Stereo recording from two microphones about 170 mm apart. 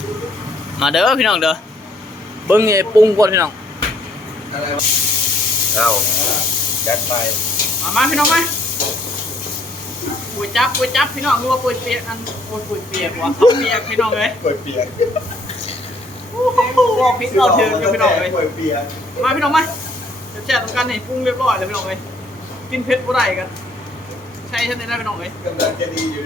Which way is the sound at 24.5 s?
Centre (ahead or behind).